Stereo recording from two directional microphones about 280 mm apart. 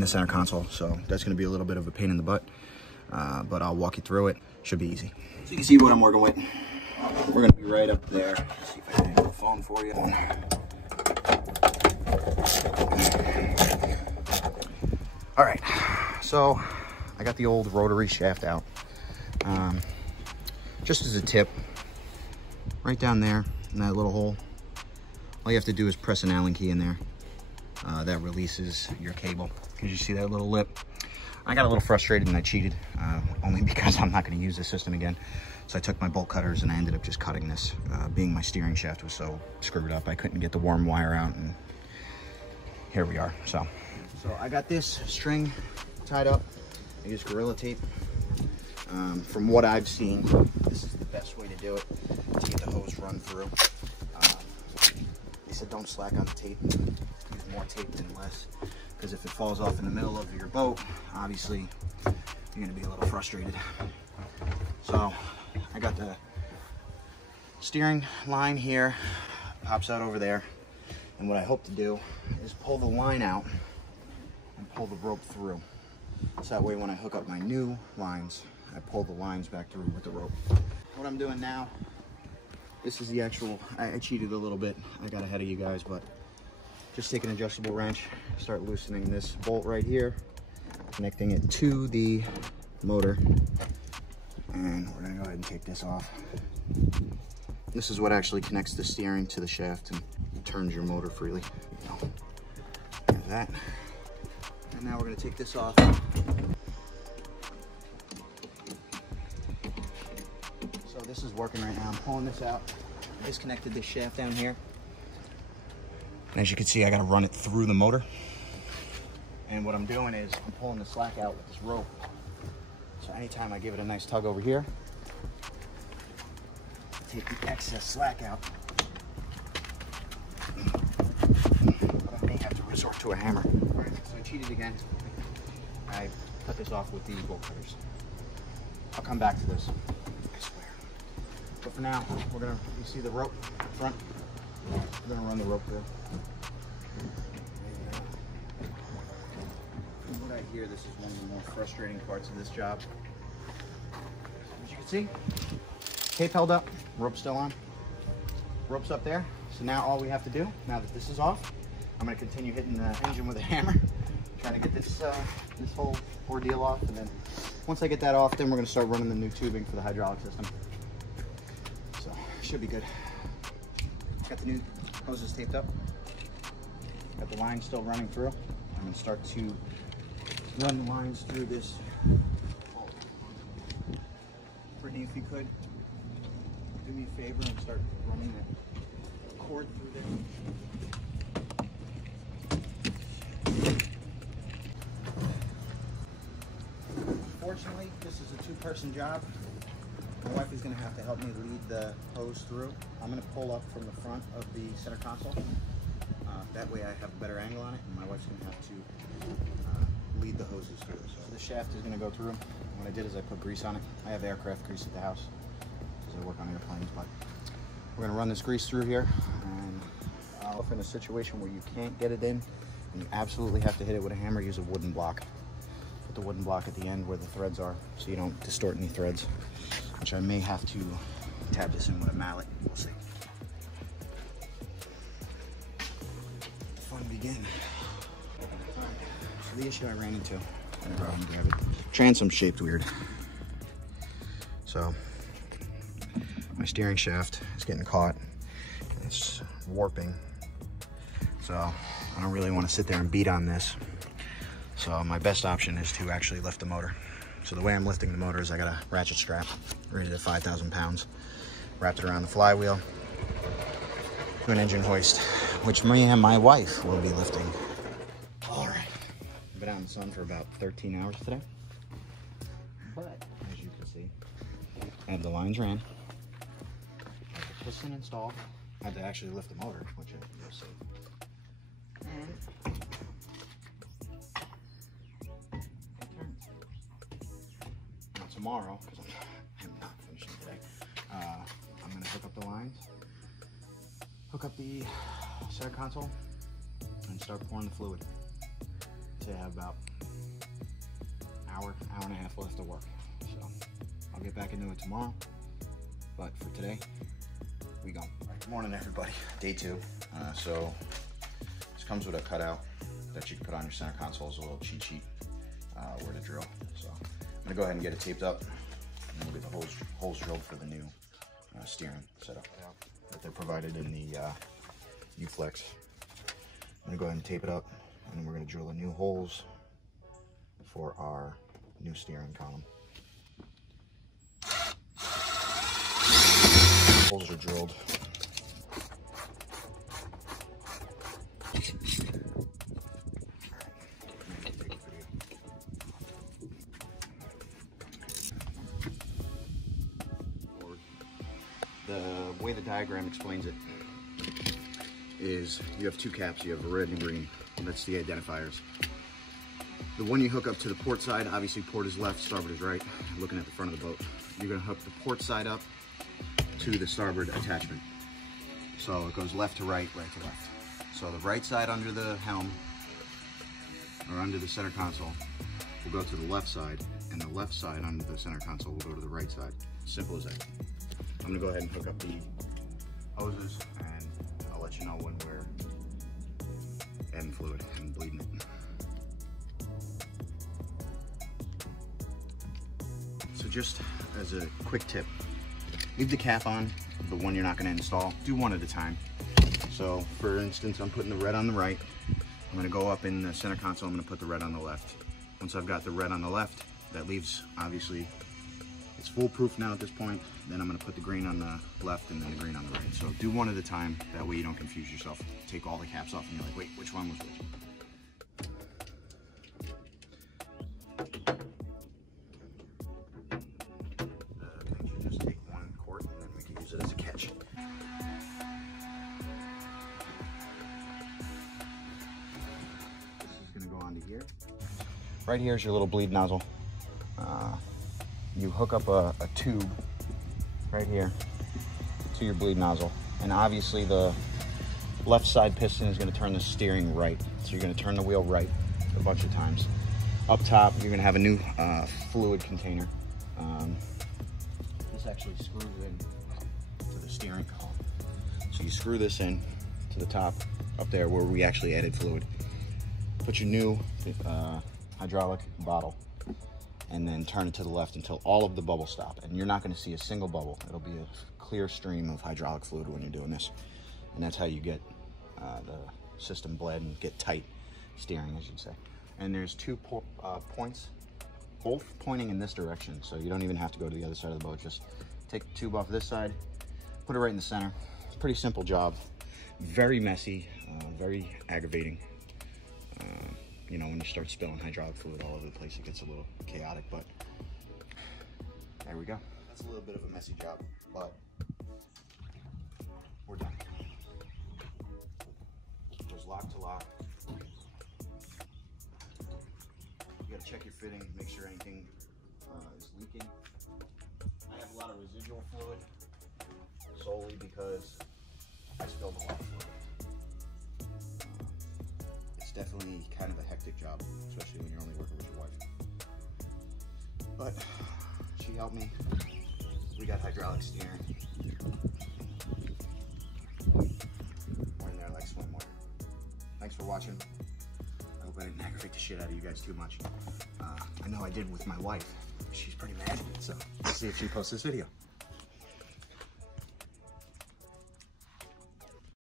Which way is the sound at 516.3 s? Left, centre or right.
Centre.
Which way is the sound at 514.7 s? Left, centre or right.
Centre.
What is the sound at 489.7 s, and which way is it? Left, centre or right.
Speech, right.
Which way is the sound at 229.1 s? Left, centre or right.
Centre.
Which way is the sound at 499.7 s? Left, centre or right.
Centre.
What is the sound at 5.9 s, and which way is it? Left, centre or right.
Speech, right.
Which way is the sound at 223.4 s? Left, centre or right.
Centre.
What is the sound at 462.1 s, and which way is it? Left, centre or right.
Music, right.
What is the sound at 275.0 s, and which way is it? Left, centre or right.
Speech, right.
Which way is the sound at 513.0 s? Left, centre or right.
Centre.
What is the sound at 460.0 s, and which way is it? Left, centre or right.
Speech, right.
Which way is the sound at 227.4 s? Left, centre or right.
Centre.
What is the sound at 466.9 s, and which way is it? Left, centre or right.
Speech, right.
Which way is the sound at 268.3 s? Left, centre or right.
Right.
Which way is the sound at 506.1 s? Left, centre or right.
Centre.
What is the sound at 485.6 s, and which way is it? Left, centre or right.
Speech, centre.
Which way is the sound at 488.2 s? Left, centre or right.
Right.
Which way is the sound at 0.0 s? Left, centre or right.
Centre.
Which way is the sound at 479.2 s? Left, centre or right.
Centre.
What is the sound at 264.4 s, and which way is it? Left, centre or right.
Speech, centre.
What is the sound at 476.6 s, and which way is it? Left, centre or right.
Speech, right.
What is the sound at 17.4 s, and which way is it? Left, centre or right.
Speech, centre.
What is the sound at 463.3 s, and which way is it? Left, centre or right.
Speech, right.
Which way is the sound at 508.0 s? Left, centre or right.
Centre.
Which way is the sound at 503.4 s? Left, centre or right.
Centre.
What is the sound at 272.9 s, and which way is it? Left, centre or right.
Music, centre.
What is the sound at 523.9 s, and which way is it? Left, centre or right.
Music, centre.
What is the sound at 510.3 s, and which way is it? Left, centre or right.
Speech, centre.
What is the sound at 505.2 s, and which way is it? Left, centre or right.
Vehicle, centre.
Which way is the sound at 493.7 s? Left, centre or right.
Right.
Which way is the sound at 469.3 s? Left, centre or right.
Right.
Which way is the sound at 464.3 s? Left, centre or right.
Centre.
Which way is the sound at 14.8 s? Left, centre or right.
Left.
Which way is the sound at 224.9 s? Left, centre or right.
Centre.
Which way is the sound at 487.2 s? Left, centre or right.
Centre.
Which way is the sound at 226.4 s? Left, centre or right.
Centre.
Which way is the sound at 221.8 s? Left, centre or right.
Centre.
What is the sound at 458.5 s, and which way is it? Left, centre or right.
Speech, right.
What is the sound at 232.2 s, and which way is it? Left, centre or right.
Speech, centre.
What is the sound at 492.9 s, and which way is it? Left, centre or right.
Music, right.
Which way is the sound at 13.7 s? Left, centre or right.
Right.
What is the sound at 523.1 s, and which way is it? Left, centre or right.
Music, centre.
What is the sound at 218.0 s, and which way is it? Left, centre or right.
Speech, centre.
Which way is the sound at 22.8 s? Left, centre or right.
Centre.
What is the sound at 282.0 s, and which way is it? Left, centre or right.
Music, centre.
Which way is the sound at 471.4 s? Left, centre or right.
Centre.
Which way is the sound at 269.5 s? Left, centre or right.
Right.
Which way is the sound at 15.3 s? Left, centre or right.
Centre.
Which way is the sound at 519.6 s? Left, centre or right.
Centre.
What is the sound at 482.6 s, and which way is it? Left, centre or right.
A man's voice, centre.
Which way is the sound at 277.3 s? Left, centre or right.
Centre.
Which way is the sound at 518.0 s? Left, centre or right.
Centre.